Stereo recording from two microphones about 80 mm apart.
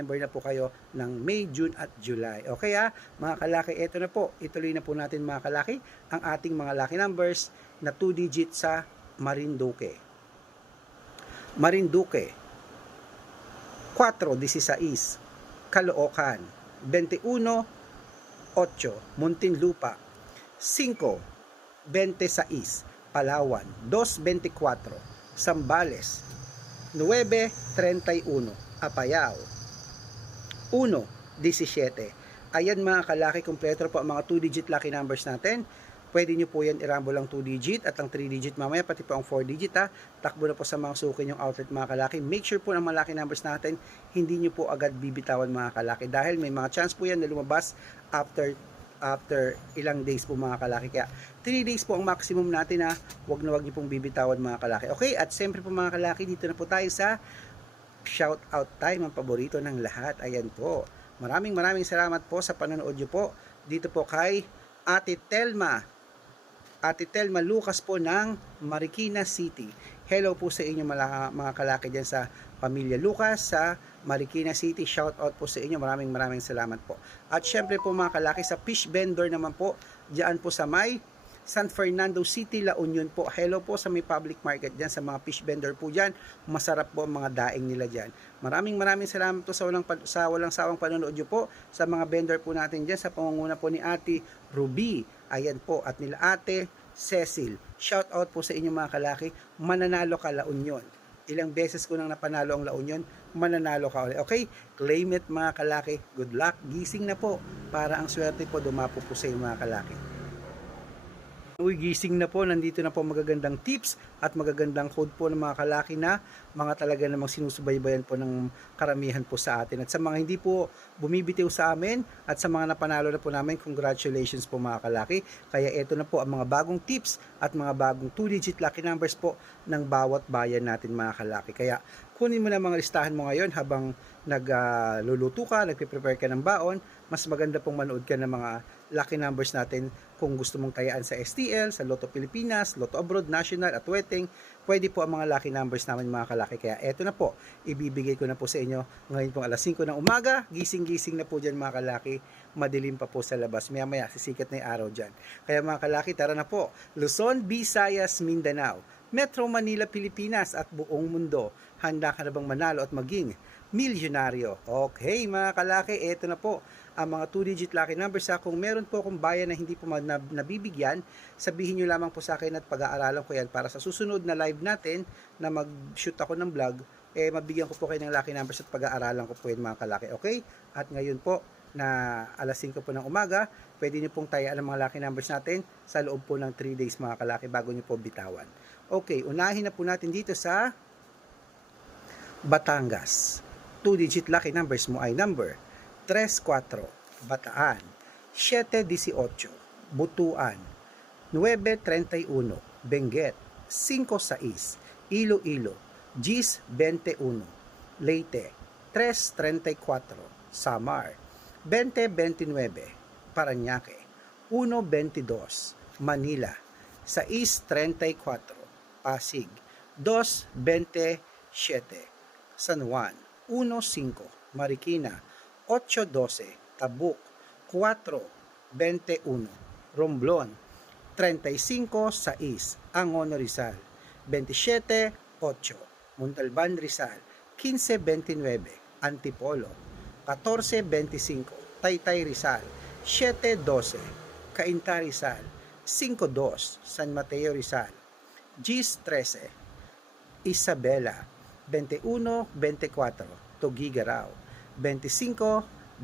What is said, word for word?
Boy na po kayo ng May, June at July. Okay ha, mga kalaki, ito na po. Ituloy na po natin mga kalaki ang ating mga lucky numbers na two digit sa Marinduque. Marinduque, four sixteen, Caloocan, twenty-one eight, Muntinlupa, five twenty-six, Palawan, two twenty-four, Zambales, nine thirty-one, Apayao, one seventeen. Ayan mga kalaki, kumpleto po ang mga two digit lucky numbers natin. Pwede nyo po yan i-rumble lang two digit at ang three digit mamaya, pati po ang four digit ha. Takbo na po sa mga sukin yung outlet mga kalaki. Make sure po na mga lucky numbers natin, hindi nyo po agad bibitawan mga kalaki. Dahil may mga chance po yan na lumabas after after ilang days po mga kalaki. Kaya three days po ang maximum natin ha. Huwag na huwag nyo pong bibitawan mga kalaki. Okay, at siyempre po mga kalaki, dito na po tayo sa shout out time, ang paborito ng lahat. Ayan po. Maraming maraming salamat po sa panonood nyo po. Dito po kay Ate Telma. Ate Telma Lucas po ng Marikina City. Hello po sa inyo mga, mga kalaki dyan sa pamilya Lucas sa Marikina City. Shout out po sa inyo. Maraming maraming salamat po. At syempre po mga kalaki sa fish vendor naman po dyan po sa may San Fernando City, La Union po. Hello po sa may public market dyan, sa mga fish vendor po dyan. Masarap po ang mga daing nila dyan. Maraming maraming salamat po sa walang, sa walang sawang panonood nyo po sa mga vendor po natin dyan, sa pangunguna po ni Ate Ruby. Ayan po, at nila Ate Cecil. Shout out po sa inyo mga kalaki. Mananalo ka, La Union. Ilang beses ko nang napanalo ang La Union, mananalo ka ulit. Okay? Claim it mga kalaki. Good luck. Gising na po para ang swerte po dumapo po sa inyo mga kalaki. Uy, gising na po, nandito na po magagandang tips at magagandang code po ng mga kalaki na mga talaga namang sinusubaybayan po ng karamihan po sa atin. At sa mga hindi po bumibitiw sa amin at sa mga napanalo na po namin, congratulations po mga kalaki. Kaya ito na po ang mga bagong tips at mga bagong two digit lucky numbers po ng bawat bayan natin mga kalaki. Kaya kunin mo na mga listahan mo ngayon habang nagluluto uh, ka, nagpe-prepare ka ng baon. Mas maganda pong manood ka ng mga lucky numbers natin kung gusto mong tayaan sa S T L, sa Lotto Pilipinas, Lotto Abroad, National at Wedding. Pwede po ang mga lucky numbers namin mga kalaki. Kaya eto na po, ibibigay ko na po sa inyo ngayon pong alas singko ng umaga. Gising-gising na po dyan mga kalaki. Madilim pa po sa labas. Maya-maya, sisikat na yung araw dyan. Kaya mga kalaki, tara na po. Luzon, Visayas, Mindanao, Metro Manila, Pilipinas at buong mundo. Handa ka na bang manalo at maging milyonaryo? Okay mga kalaki, eto na po ang mga two digit lucky numbers ha. Kung meron po akong bayan na hindi po nabibigyan, sabihin nyo lamang po sa akin at pag-aaralan ko yan para sa susunod na live natin na mag-shoot ako ng vlog, eh mabigyan ko po kayo ng lucky numbers at pag-aaralan ko po yan mga kalaki. Okay? At ngayon po na alas singko po ng umaga, pwede nyo pong tayaan ang mga lucky numbers natin sa loob po ng three days mga kalaki bago nyo po bitawan. Okay, unahin na po natin dito sa Batangas. two digit lucky numbers mo ay number three four, Bataan, seven eighteen, Butuan, nine thirty-one, Benguet, five six, Iloilo, ten twenty-one, Leyte, three thirty-four, Samar, twenty twenty-nine, Parañaque, one twenty-two, Manila, six thirty-four, Pasig, two twenty-seven, San Juan, one five, Marikina, eight twelve, Tabuk, four twenty-one, Romblon, thirty-five six, Angono Rizal, twenty-seven eight, Montalban Rizal, fifteen twenty-nine, Antipolo, fourteen twenty-five, Taytay Rizal, seven twelve, Cainta Rizal, five two, San Mateo Rizal, ten thirteen, Isabela, twenty-one twenty-four, Tuguegarao, twenty-five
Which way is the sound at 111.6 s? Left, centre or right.
Left.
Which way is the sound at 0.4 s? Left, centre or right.
Left.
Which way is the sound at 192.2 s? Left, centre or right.
Left.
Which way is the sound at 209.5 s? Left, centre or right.
Left.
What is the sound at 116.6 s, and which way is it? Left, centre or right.
Speech, left.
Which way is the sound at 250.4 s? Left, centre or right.
Left.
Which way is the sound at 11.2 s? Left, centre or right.
Left.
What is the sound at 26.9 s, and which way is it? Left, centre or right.
Speech, centre.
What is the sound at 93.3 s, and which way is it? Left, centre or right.
Speech, left.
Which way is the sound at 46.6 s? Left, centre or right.
Left.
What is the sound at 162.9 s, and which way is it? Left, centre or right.
Speech, left.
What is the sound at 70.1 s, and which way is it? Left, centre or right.
Speech, left.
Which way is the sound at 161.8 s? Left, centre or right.
Left.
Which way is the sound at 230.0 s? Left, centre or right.
Centre.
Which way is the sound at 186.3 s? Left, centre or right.
Left.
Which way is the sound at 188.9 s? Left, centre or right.
Left.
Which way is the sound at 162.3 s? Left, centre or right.
Centre.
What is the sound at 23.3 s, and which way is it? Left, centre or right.
Speech, left.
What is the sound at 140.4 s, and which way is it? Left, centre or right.
A man's voice, left.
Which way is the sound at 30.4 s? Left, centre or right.
Centre.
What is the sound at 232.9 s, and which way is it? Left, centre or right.
Speech, left.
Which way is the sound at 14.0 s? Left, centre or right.
Left.